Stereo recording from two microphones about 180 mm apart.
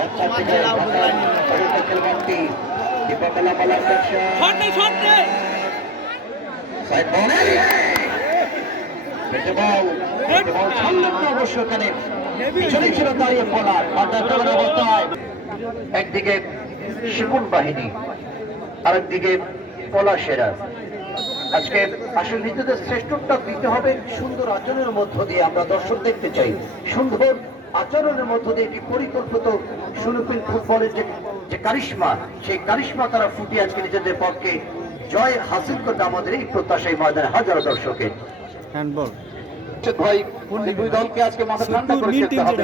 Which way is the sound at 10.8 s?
45° right (ahead or behind).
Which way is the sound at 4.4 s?
40° right (ahead or behind).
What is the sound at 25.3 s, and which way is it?
A man's voice, 20° left (ahead or behind).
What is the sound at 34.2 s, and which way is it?
A man's voice, 25° left (ahead or behind).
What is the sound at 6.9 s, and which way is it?
Chatter, 65° right (ahead or behind).